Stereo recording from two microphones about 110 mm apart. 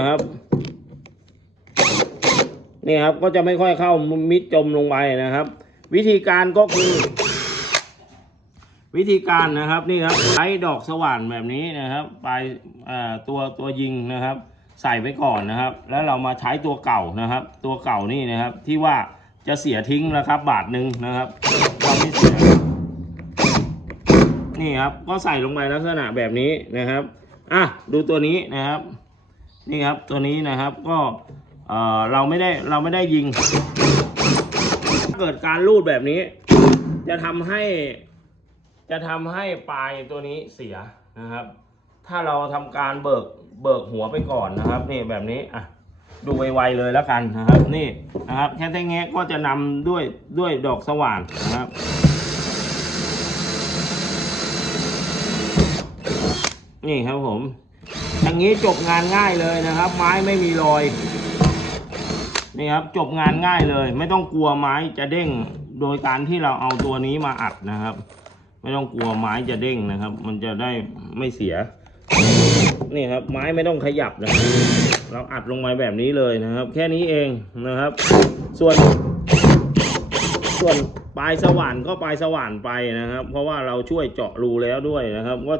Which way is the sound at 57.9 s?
Centre (ahead or behind).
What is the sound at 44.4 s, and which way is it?
Speech, 25° right (ahead or behind).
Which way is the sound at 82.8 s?
Centre (ahead or behind).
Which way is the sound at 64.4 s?
15° left (ahead or behind).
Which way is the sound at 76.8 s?
5° left (ahead or behind).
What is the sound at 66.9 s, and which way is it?
Speech, centre (ahead or behind).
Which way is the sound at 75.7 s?
25° left (ahead or behind).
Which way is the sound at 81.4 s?
25° left (ahead or behind).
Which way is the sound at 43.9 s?
30° left (ahead or behind).